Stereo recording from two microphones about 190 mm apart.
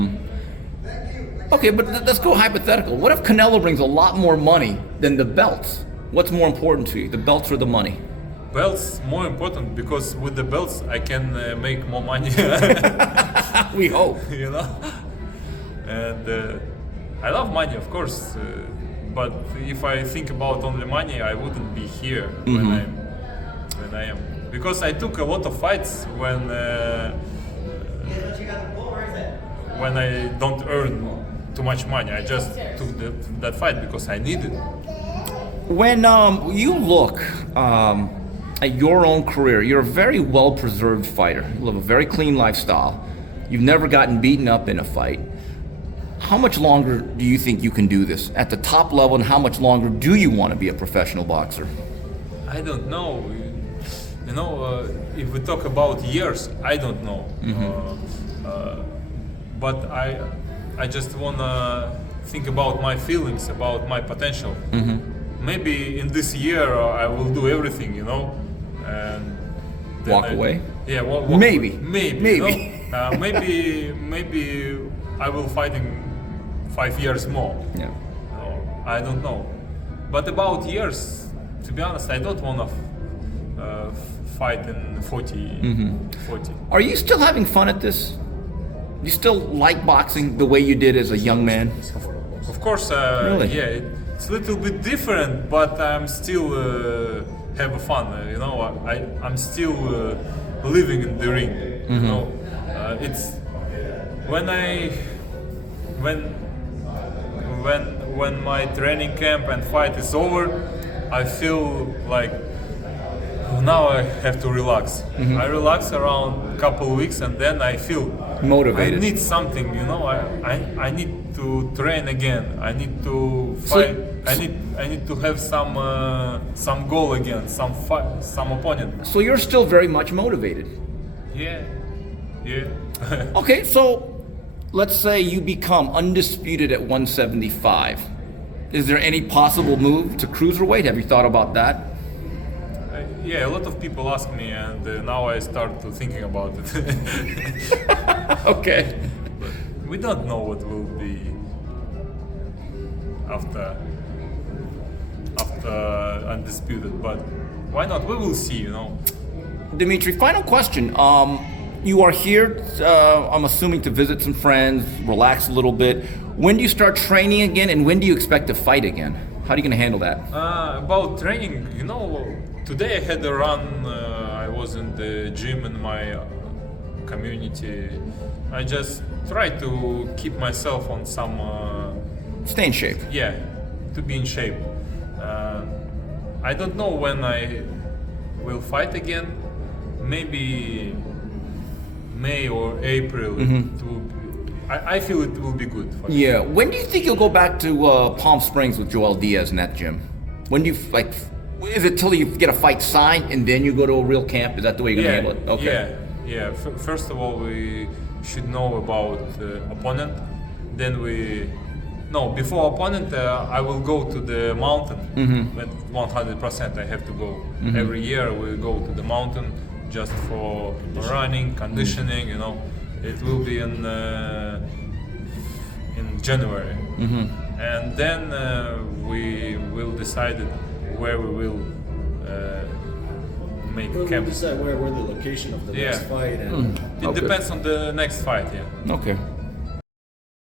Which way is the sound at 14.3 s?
5° left (ahead or behind).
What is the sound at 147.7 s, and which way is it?
Speech, 40° right (ahead or behind).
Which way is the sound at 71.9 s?
Centre (ahead or behind).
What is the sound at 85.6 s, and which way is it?
A man's voice, 60° right (ahead or behind).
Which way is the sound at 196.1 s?
55° right (ahead or behind).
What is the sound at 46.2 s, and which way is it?
Speech, 60° right (ahead or behind).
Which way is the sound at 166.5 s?
55° right (ahead or behind).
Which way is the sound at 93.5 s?
5° left (ahead or behind).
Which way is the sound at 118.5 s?
55° right (ahead or behind).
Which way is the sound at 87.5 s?
60° right (ahead or behind).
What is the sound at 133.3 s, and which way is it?
A man's voice, 55° right (ahead or behind).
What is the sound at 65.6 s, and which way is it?
Speech, 5° left (ahead or behind).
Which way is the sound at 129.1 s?
60° right (ahead or behind).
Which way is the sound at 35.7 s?
45° right (ahead or behind).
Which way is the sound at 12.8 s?
50° right (ahead or behind).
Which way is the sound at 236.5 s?
25° right (ahead or behind).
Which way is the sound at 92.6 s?
5° left (ahead or behind).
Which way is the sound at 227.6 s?
5° left (ahead or behind).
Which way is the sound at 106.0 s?
10° left (ahead or behind).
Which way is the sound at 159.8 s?
55° right (ahead or behind).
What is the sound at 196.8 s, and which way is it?
A man's voice, 55° right (ahead or behind).